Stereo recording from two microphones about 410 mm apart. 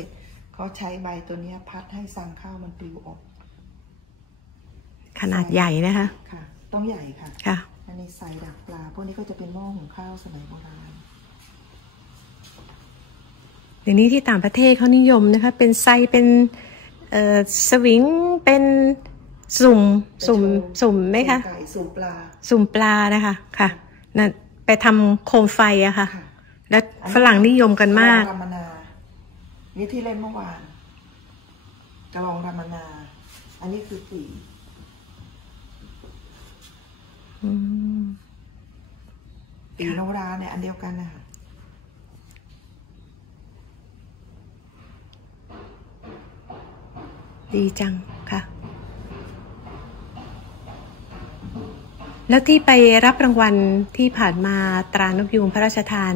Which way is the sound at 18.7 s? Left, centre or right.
Centre.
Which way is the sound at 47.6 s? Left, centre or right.
Centre.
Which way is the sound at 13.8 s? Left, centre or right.
Centre.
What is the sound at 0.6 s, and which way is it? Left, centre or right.
Speech, centre.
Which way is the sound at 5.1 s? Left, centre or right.
Centre.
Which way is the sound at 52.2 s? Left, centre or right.
Centre.